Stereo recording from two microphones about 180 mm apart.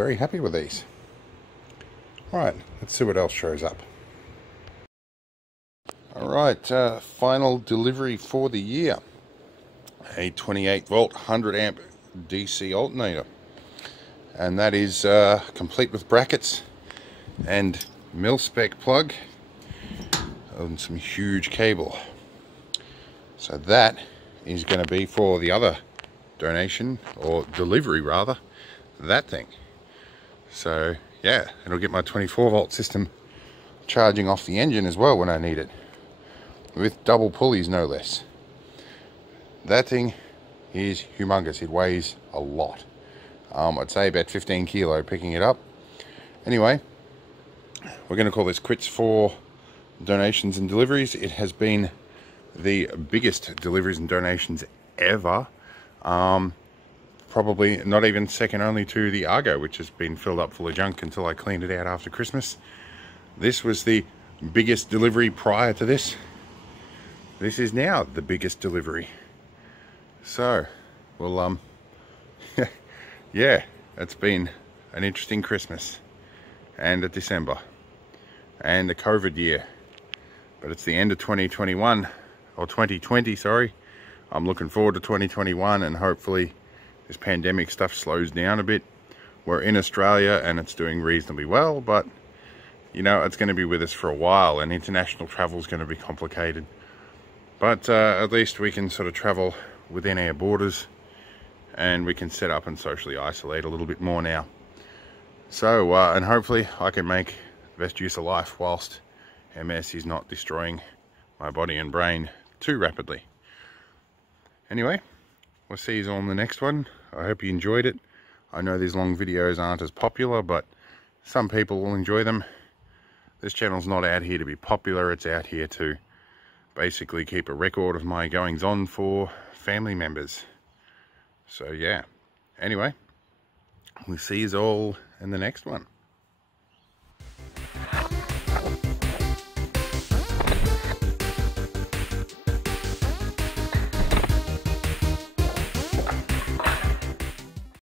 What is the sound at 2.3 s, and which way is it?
Speech, 5° left (ahead or behind).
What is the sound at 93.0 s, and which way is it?
Speech, 10° left (ahead or behind).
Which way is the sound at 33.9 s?
5° left (ahead or behind).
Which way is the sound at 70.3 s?
15° left (ahead or behind).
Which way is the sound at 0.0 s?
10° left (ahead or behind).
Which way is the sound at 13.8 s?
5° left (ahead or behind).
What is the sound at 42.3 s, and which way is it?
Speech, 10° left (ahead or behind).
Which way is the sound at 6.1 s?
10° left (ahead or behind).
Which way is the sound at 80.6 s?
10° left (ahead or behind).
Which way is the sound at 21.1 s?
Centre (ahead or behind).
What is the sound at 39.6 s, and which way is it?
Speech, 5° left (ahead or behind).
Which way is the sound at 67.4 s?
10° left (ahead or behind).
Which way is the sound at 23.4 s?
5° left (ahead or behind).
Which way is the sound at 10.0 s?
5° right (ahead or behind).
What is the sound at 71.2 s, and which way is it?
Speech, 30° left (ahead or behind).